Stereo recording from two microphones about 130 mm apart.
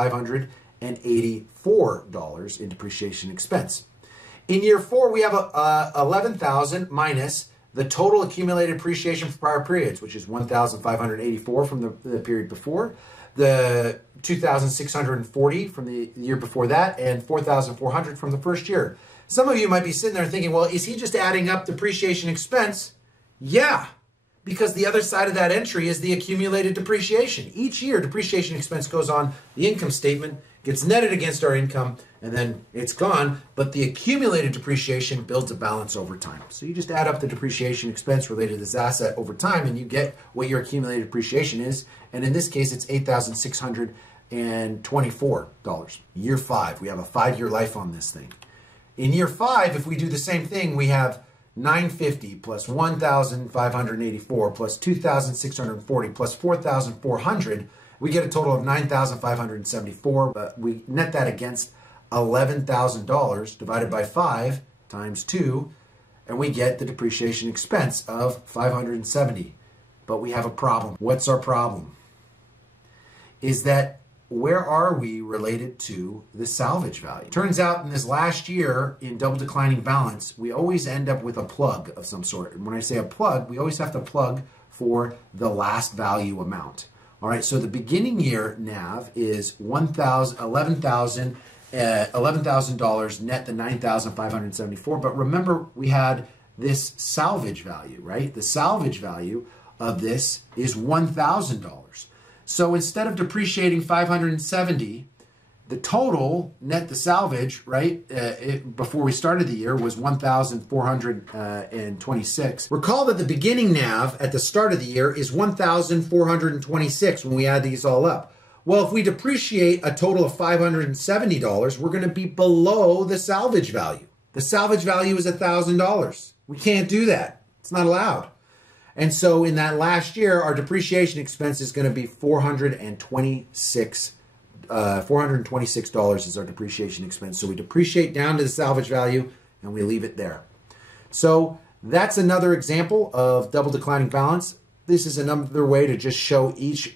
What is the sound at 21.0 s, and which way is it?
Speech, centre (ahead or behind).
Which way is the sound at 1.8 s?
Centre (ahead or behind).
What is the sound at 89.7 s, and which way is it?
Speech, centre (ahead or behind).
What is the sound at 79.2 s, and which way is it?
Speech, centre (ahead or behind).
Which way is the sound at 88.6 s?
15° left (ahead or behind).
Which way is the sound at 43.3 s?
15° right (ahead or behind).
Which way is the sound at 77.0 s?
15° left (ahead or behind).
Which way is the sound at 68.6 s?
Centre (ahead or behind).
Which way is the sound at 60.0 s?
20° left (ahead or behind).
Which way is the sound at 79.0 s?
20° left (ahead or behind).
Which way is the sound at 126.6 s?
Centre (ahead or behind).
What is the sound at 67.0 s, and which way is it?
Speech, 15° left (ahead or behind).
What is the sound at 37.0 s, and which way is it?
Speech, centre (ahead or behind).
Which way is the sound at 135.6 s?
15° right (ahead or behind).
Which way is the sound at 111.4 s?
15° left (ahead or behind).